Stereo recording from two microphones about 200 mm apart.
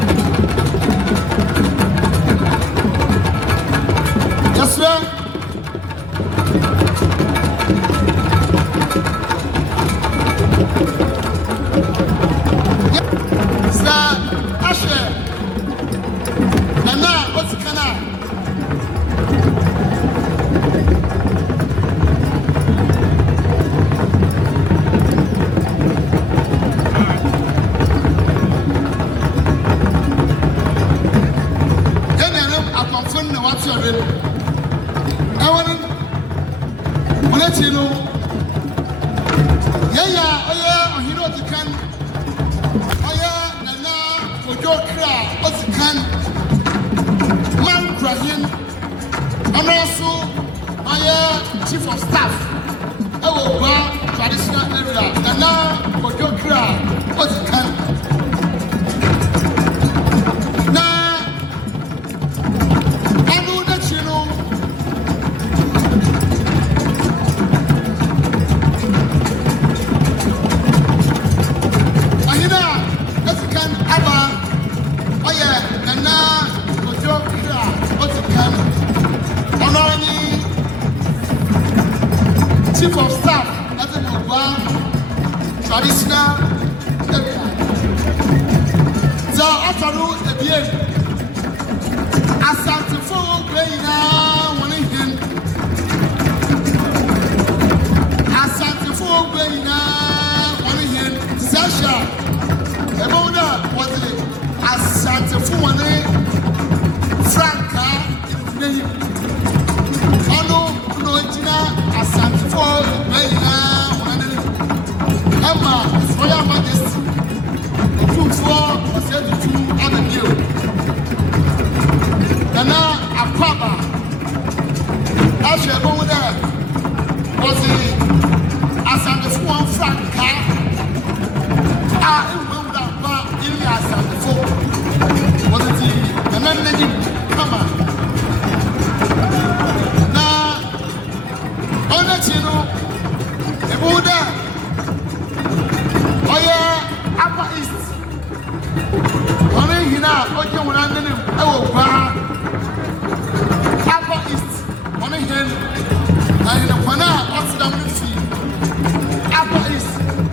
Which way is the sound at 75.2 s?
15° left (ahead or behind).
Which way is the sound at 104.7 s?
15° left (ahead or behind).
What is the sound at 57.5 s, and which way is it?
Music, 20° left (ahead or behind).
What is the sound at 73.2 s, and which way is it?
Music, 15° left (ahead or behind).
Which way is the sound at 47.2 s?
15° left (ahead or behind).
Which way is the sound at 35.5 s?
20° left (ahead or behind).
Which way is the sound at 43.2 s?
15° left (ahead or behind).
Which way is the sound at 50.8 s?
25° left (ahead or behind).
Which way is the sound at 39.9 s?
20° left (ahead or behind).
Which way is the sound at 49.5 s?
20° left (ahead or behind).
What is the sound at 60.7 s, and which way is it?
Music, 15° left (ahead or behind).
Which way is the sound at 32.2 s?
20° left (ahead or behind).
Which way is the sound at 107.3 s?
15° left (ahead or behind).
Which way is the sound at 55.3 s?
20° left (ahead or behind).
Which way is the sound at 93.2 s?
15° left (ahead or behind).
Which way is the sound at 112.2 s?
15° left (ahead or behind).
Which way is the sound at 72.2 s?
15° left (ahead or behind).